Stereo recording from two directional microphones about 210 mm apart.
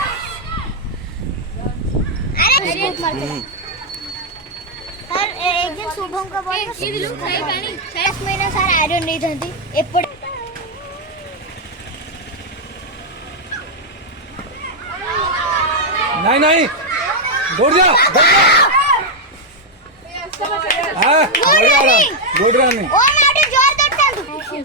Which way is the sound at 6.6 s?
45° left (ahead or behind).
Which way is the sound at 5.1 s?
25° left (ahead or behind).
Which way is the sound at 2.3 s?
45° left (ahead or behind).